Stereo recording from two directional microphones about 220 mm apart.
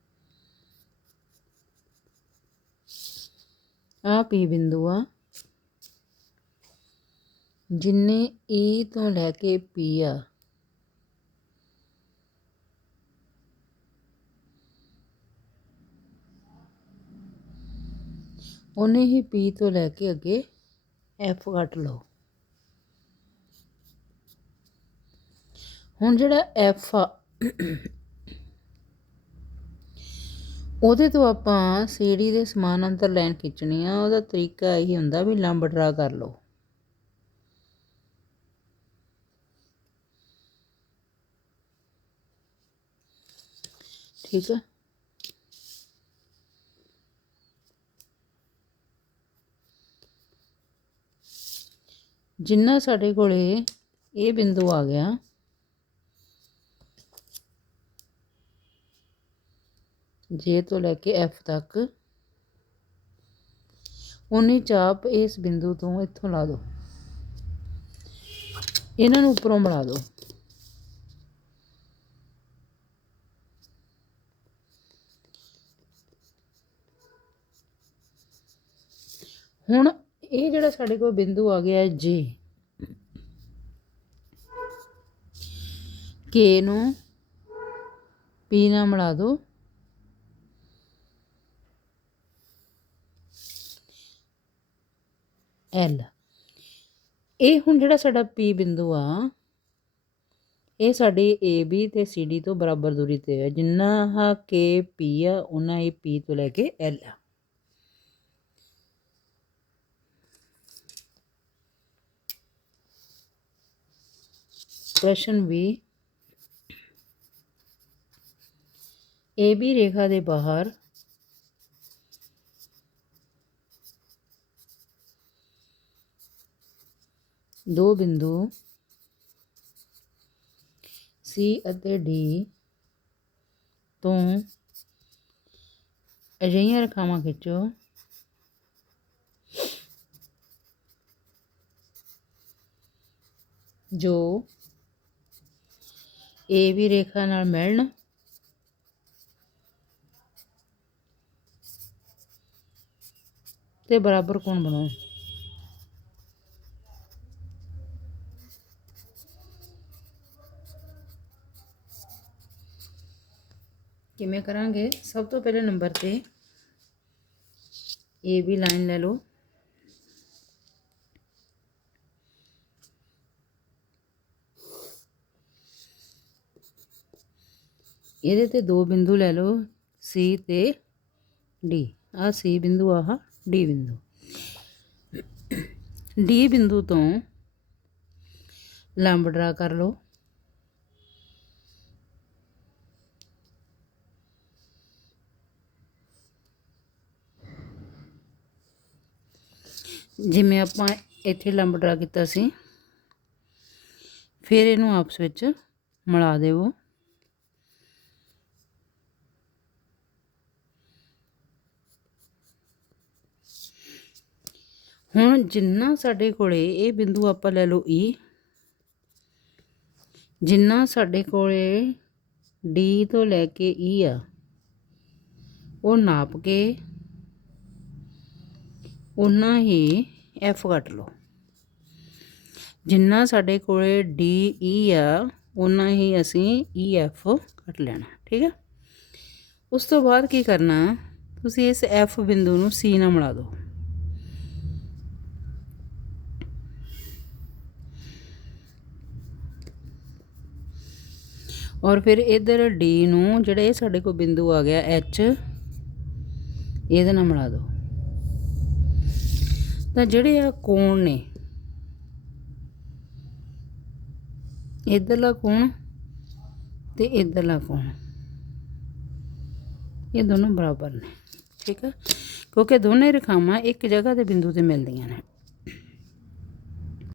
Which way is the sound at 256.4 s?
45° left (ahead or behind).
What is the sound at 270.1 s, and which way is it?
Speech, 45° left (ahead or behind).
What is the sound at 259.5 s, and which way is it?
Speech, 50° left (ahead or behind).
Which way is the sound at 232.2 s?
50° left (ahead or behind).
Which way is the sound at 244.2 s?
50° left (ahead or behind).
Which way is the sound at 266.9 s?
50° left (ahead or behind).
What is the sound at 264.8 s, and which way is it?
Speech, 45° left (ahead or behind).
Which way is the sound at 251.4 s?
50° left (ahead or behind).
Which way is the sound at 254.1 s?
45° left (ahead or behind).